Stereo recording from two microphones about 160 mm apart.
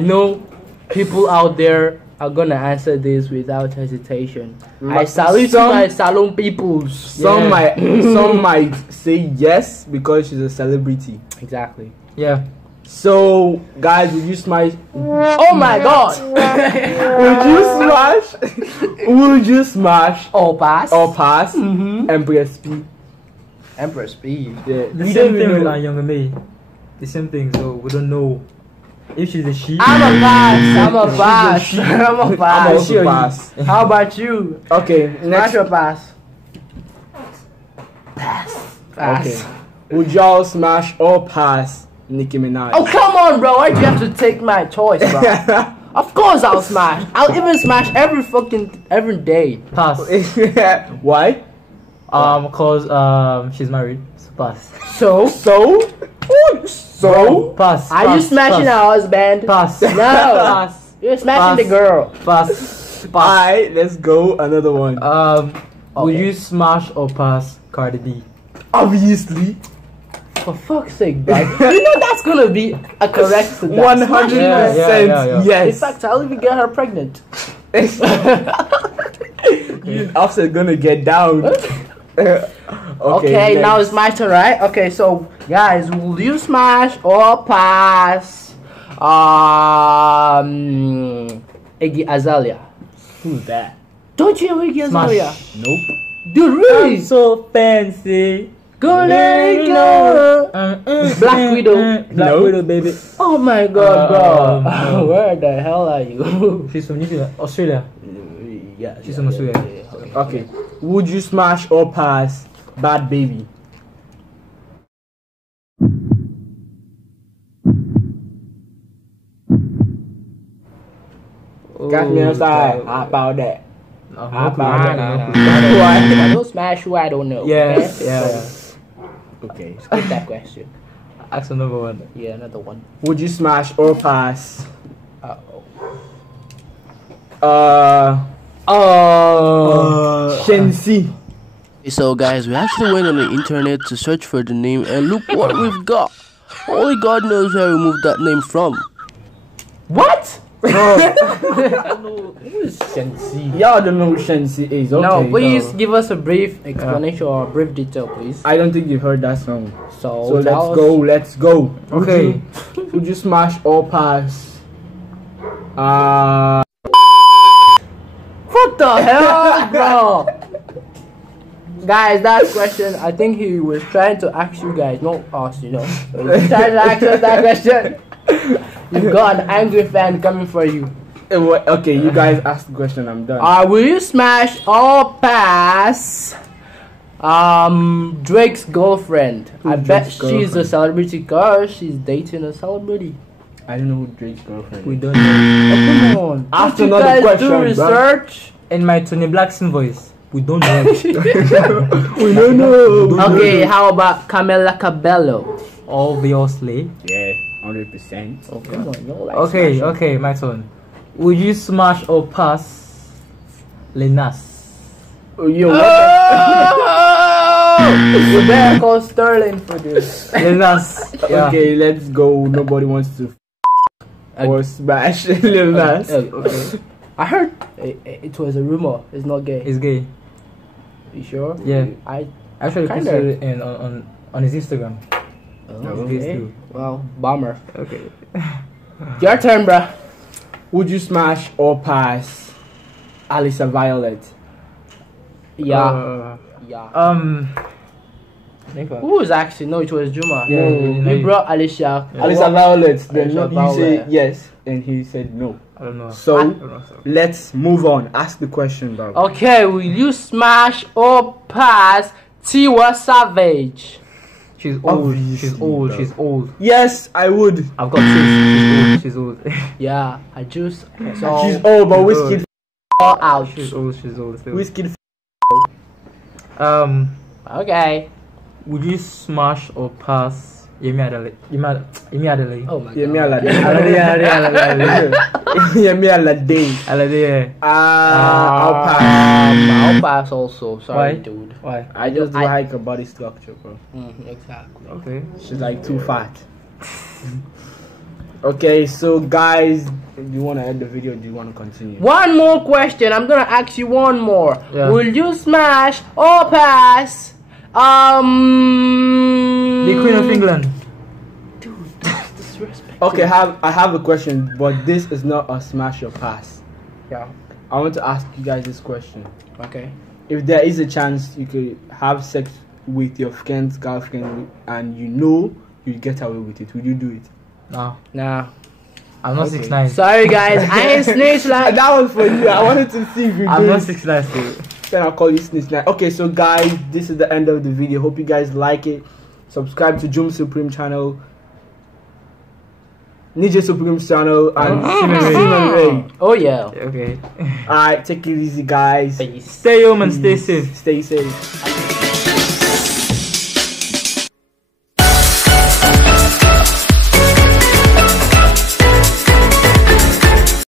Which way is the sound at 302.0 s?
5° left (ahead or behind).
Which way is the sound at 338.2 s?
25° left (ahead or behind).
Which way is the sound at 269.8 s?
5° left (ahead or behind).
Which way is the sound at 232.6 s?
15° left (ahead or behind).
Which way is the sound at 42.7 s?
Centre (ahead or behind).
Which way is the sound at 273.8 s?
15° right (ahead or behind).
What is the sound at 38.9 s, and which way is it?
Speech, centre (ahead or behind).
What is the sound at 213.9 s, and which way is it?
Speech, 20° left (ahead or behind).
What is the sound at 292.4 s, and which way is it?
Speech, 20° left (ahead or behind).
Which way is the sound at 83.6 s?
Centre (ahead or behind).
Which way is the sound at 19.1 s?
10° right (ahead or behind).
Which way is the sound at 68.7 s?
15° right (ahead or behind).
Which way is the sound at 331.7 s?
20° left (ahead or behind).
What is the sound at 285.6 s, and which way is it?
Speech, 20° left (ahead or behind).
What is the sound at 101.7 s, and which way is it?
Speech, 15° left (ahead or behind).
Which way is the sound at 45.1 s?
20° right (ahead or behind).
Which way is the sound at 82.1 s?
20° right (ahead or behind).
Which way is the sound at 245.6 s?
Centre (ahead or behind).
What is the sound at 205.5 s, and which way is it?
Speech, 20° left (ahead or behind).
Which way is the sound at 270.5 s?
Centre (ahead or behind).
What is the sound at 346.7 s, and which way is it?
Speech, 15° right (ahead or behind).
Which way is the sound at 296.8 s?
15° right (ahead or behind).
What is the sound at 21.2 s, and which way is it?
Speech, 15° right (ahead or behind).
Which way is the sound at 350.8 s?
20° left (ahead or behind).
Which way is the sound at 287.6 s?
25° left (ahead or behind).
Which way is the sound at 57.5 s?
20° left (ahead or behind).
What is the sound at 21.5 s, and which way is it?
Speech, centre (ahead or behind).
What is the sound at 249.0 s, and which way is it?
Speech, 5° left (ahead or behind).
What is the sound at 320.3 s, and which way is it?
Speech, 20° left (ahead or behind).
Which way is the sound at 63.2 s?
15° right (ahead or behind).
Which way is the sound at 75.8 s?
Centre (ahead or behind).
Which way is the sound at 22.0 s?
10° right (ahead or behind).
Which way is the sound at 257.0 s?
20° left (ahead or behind).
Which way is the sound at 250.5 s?
15° right (ahead or behind).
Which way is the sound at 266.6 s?
15° left (ahead or behind).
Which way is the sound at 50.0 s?
20° right (ahead or behind).